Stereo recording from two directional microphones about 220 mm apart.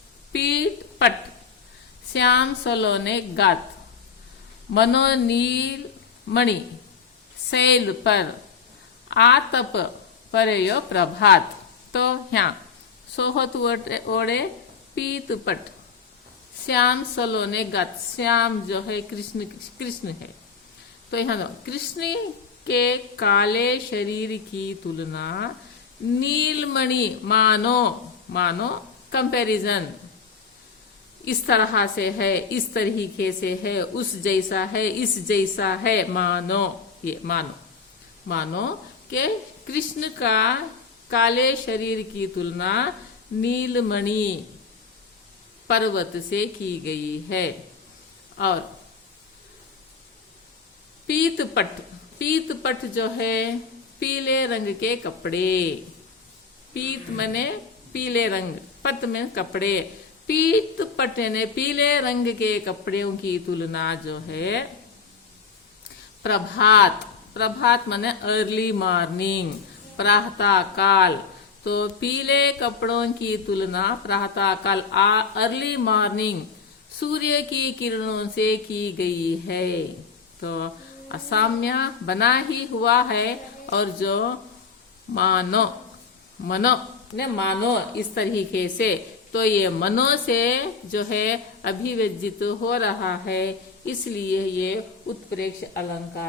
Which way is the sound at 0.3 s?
50° left (ahead or behind).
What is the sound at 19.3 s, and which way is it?
A woman's voice, 50° left (ahead or behind).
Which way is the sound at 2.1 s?
50° left (ahead or behind).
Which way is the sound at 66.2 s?
50° left (ahead or behind).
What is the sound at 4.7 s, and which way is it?
A woman's voice, 50° left (ahead or behind).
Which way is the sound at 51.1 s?
50° left (ahead or behind).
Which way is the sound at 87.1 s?
50° left (ahead or behind).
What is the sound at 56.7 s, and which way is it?
A woman's voice, 50° left (ahead or behind).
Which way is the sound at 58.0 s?
50° left (ahead or behind).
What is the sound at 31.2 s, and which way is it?
A woman's voice, 50° left (ahead or behind).